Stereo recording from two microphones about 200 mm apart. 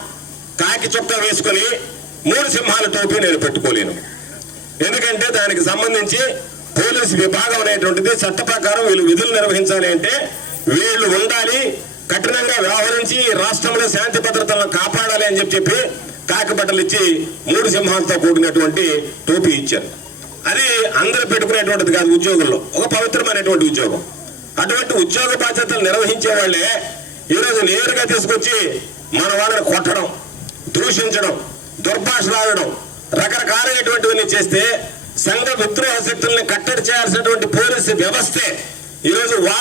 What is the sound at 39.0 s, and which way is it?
A man's voice, 55° left (ahead or behind).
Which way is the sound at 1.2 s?
15° left (ahead or behind).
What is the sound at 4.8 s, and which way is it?
A man's voice, 15° left (ahead or behind).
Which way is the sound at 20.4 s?
15° left (ahead or behind).